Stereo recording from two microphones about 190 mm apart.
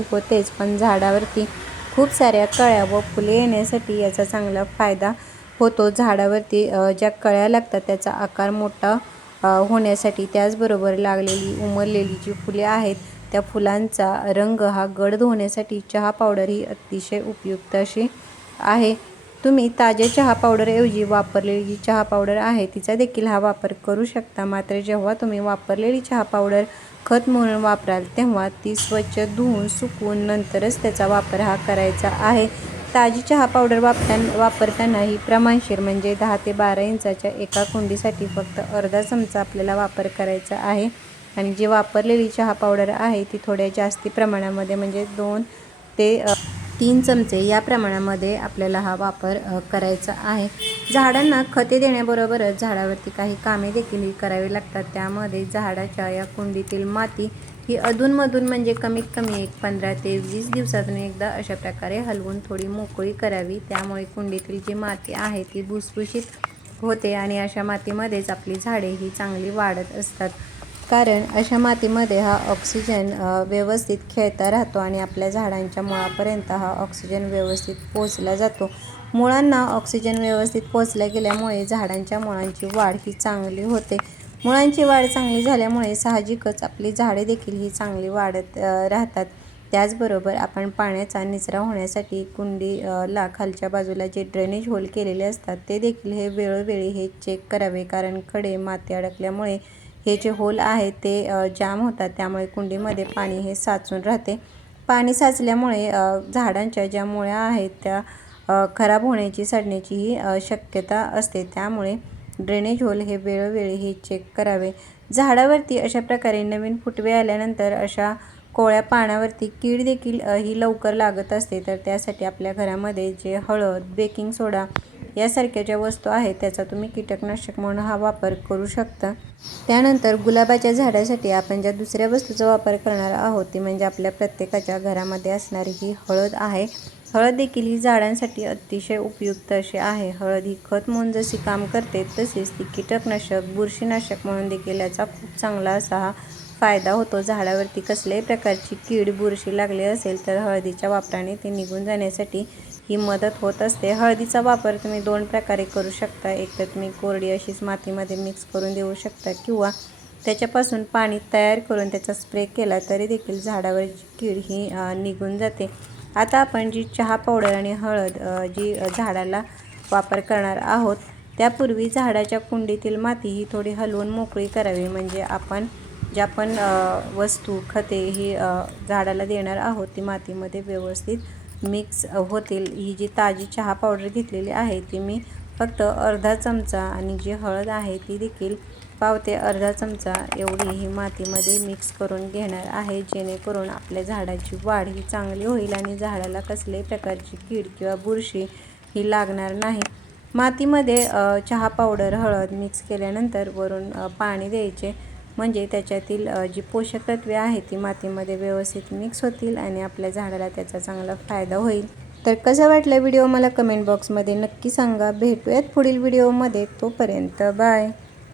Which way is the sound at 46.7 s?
15° right (ahead or behind).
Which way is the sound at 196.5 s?
10° right (ahead or behind).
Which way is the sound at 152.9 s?
5° right (ahead or behind).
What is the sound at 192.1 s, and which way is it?
A woman's voice, 10° right (ahead or behind).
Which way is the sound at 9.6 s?
15° left (ahead or behind).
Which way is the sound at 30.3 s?
Centre (ahead or behind).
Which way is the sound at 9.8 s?
Centre (ahead or behind).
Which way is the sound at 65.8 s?
10° right (ahead or behind).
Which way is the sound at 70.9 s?
25° right (ahead or behind).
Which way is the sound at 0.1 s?
5° right (ahead or behind).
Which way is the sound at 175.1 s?
10° right (ahead or behind).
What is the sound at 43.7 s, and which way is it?
Speech, centre (ahead or behind).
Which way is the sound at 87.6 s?
20° right (ahead or behind).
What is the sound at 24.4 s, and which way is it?
A woman's voice, centre (ahead or behind).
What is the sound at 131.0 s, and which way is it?
A woman's voice, 20° right (ahead or behind).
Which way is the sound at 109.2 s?
10° right (ahead or behind).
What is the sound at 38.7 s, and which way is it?
A woman's voice, 10° right (ahead or behind).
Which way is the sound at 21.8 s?
10° left (ahead or behind).